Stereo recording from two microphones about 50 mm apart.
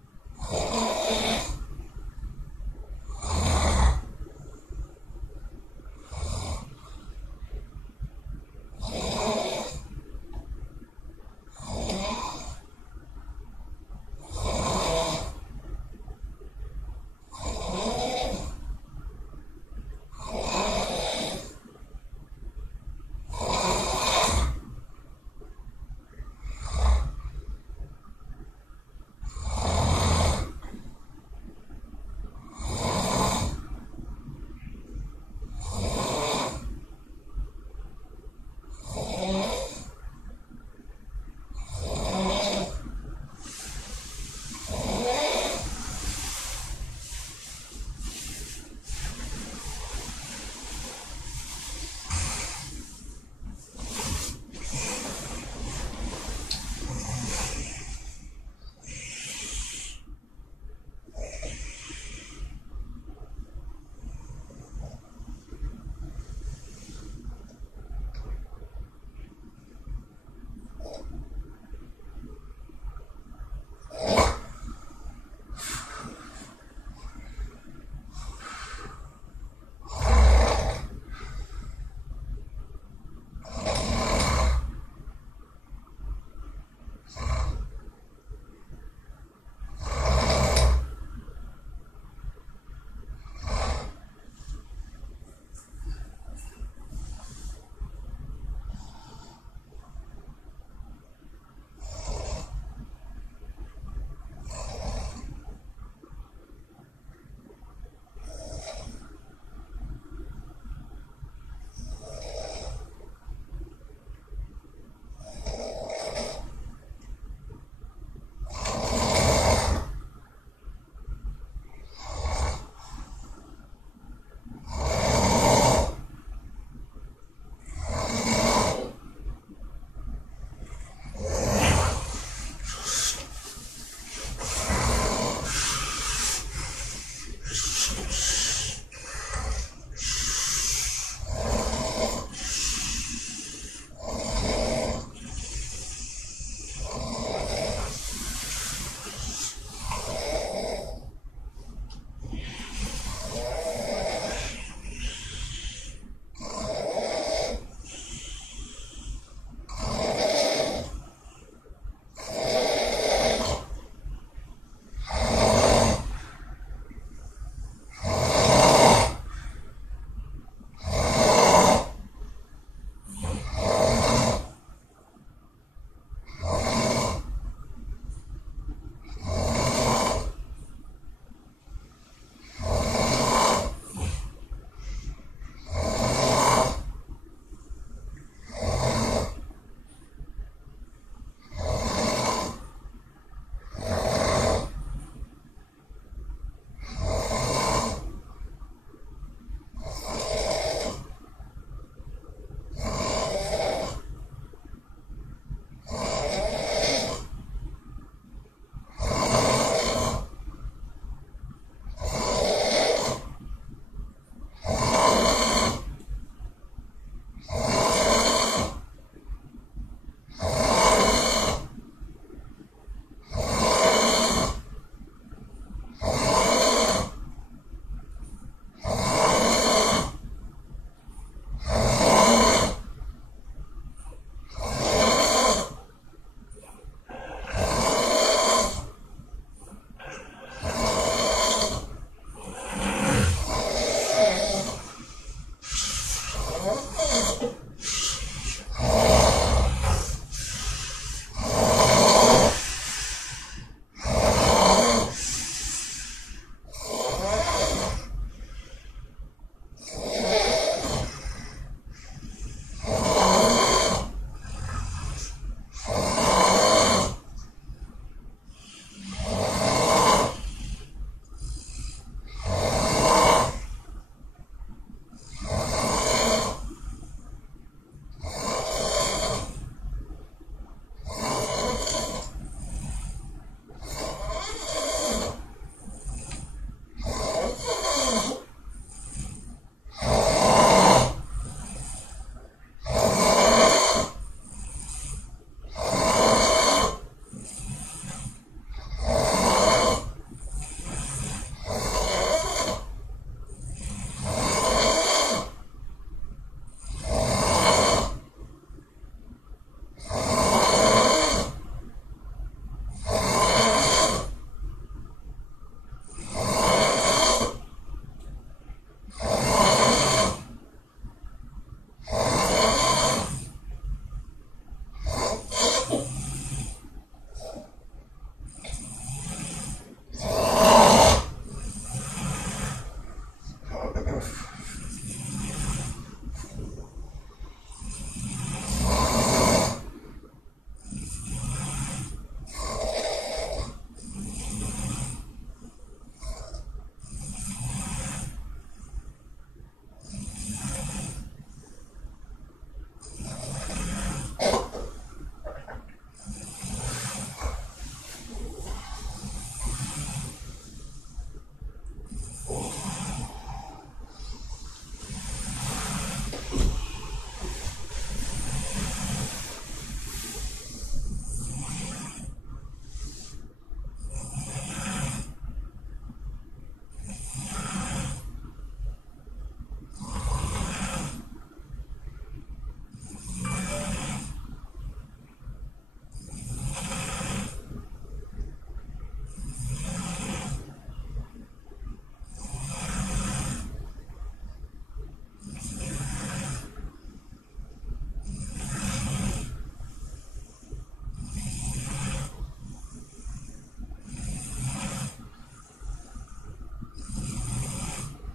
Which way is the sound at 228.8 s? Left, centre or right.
Centre.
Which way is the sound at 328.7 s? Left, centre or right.
Centre.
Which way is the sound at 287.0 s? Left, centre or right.
Centre.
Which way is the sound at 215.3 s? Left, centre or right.
Centre.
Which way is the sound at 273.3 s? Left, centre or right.
Centre.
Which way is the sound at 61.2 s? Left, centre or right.
Centre.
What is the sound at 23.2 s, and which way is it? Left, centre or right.
Snoring, left.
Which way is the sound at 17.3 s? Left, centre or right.
Left.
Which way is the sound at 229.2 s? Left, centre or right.
Centre.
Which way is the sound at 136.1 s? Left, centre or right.
Centre.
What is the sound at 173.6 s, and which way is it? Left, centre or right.
Snoring, centre.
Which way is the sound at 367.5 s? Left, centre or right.
Centre.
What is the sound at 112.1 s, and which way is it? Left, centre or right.
Snoring, left.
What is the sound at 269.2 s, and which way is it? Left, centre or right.
Snoring, centre.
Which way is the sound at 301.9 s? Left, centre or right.
Centre.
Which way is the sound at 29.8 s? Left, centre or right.
Left.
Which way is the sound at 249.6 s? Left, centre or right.
Centre.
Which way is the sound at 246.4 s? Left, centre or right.
Centre.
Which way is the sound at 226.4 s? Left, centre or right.
Centre.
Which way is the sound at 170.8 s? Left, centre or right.
Centre.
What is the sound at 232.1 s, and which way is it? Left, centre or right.
Snoring, centre.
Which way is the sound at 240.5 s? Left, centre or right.
Centre.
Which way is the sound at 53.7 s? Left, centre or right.
Centre.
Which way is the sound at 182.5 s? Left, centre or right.
Centre.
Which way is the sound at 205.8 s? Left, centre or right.
Centre.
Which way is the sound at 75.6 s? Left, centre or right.
Centre.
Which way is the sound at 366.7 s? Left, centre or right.
Centre.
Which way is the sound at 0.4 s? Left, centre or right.
Centre.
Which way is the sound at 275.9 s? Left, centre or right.
Centre.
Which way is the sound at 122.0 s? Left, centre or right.
Centre.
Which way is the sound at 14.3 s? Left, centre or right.
Left.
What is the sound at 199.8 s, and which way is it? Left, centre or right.
Snoring, centre.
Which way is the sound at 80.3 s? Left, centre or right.
Centre.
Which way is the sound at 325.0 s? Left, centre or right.
Left.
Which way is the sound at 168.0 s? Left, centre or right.
Centre.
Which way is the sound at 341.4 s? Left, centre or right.
Centre.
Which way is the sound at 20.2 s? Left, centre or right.
Left.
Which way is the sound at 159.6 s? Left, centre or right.
Centre.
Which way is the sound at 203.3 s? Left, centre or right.
Left.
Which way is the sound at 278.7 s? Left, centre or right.
Left.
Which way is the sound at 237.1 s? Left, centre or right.
Centre.